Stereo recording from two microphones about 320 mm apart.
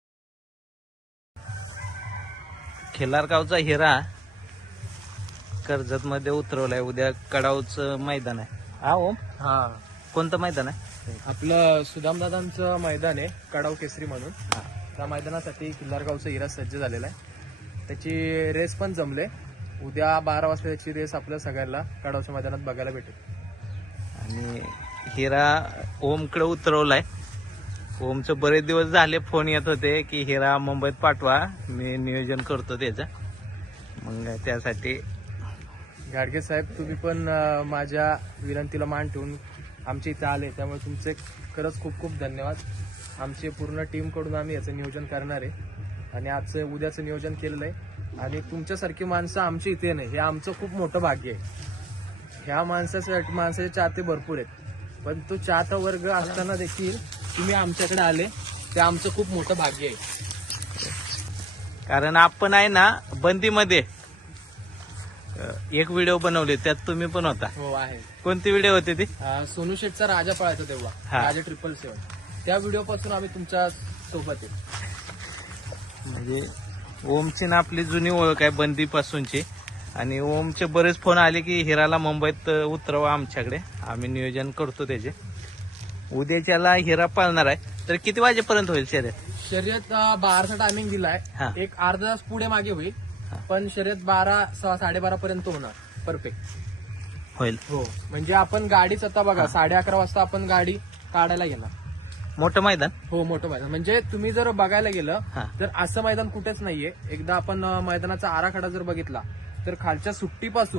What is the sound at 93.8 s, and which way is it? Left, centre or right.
Speech, centre.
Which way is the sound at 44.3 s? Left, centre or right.
Centre.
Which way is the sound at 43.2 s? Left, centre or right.
Centre.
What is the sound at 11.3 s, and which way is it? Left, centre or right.
Speech, right.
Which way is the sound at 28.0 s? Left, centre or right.
Centre.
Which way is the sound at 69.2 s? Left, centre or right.
Centre.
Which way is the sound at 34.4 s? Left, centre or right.
Centre.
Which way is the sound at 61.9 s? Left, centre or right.
Centre.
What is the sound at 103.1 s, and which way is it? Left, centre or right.
Speech, centre.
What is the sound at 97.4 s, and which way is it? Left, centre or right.
A man's voice, centre.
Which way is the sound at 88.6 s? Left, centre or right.
Centre.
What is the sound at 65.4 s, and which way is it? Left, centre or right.
Speech, centre.